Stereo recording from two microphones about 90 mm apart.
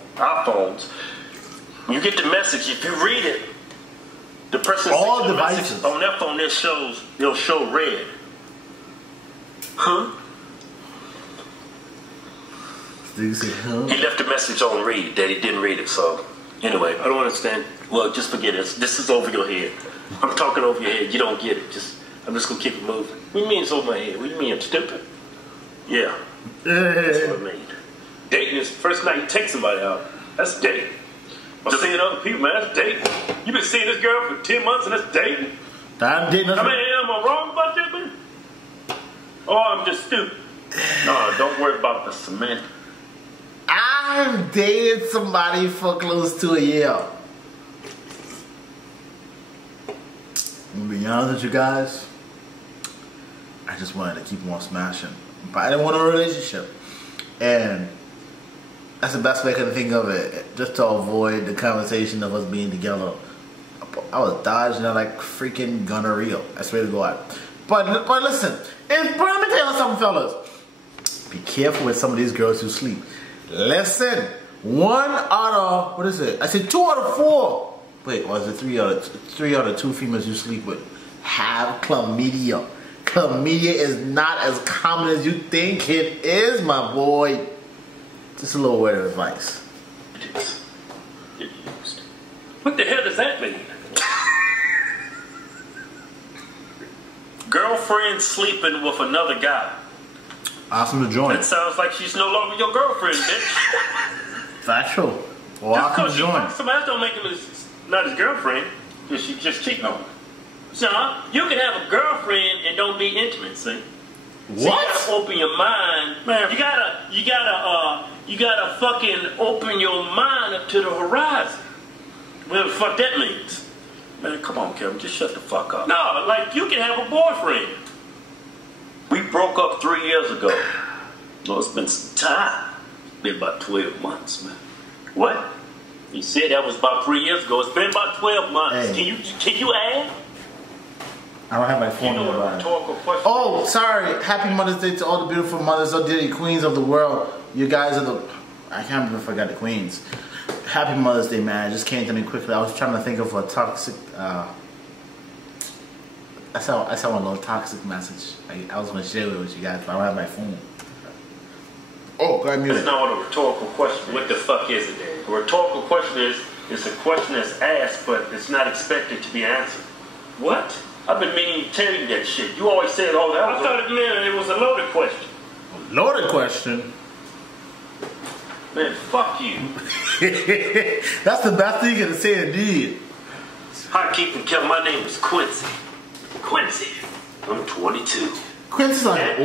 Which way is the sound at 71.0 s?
15° right (ahead or behind).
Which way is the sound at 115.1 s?
Centre (ahead or behind).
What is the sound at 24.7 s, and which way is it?
Speech, centre (ahead or behind).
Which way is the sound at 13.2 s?
5° right (ahead or behind).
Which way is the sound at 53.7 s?
10° right (ahead or behind).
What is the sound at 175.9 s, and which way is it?
A man's voice, 15° right (ahead or behind).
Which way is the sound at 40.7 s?
15° right (ahead or behind).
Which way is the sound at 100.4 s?
15° right (ahead or behind).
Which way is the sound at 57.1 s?
10° right (ahead or behind).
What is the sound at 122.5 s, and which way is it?
A man's voice, 5° left (ahead or behind).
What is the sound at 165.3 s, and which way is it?
A man's voice, 10° right (ahead or behind).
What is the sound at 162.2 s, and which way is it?
A man's voice, 10° right (ahead or behind).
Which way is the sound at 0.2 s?
5° right (ahead or behind).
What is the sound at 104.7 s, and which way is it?
A man's voice, 15° right (ahead or behind).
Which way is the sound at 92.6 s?
5° right (ahead or behind).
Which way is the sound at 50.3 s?
15° right (ahead or behind).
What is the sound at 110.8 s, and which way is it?
A man's voice, centre (ahead or behind).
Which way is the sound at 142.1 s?
5° right (ahead or behind).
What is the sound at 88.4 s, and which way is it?
Speech, 15° right (ahead or behind).